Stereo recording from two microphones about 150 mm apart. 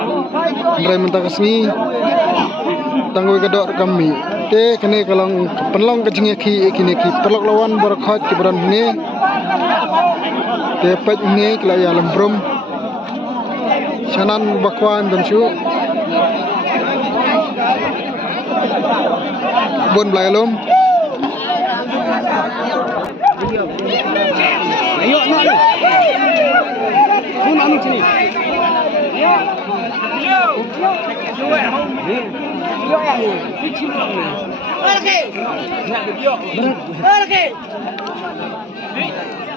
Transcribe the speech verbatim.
Andrai mentah kesini, tangguh kedok kami. Te kene kalau penlong kecingnya ki kini ki perlok lawan berkhot kiberan ni. Te pet ni kelaya lembrum. Sanan bakwan dan su. Bon belayalum. Ayo nak ni. Pun anu sini. Ayo. Ayo. Ayo yang ni. Kecil ni. Okey. Nak dia. Okey.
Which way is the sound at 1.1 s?
Centre (ahead or behind).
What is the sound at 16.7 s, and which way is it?
Chatter, 80° right.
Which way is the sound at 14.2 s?
5° left (ahead or behind).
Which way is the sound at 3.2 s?
5° left (ahead or behind).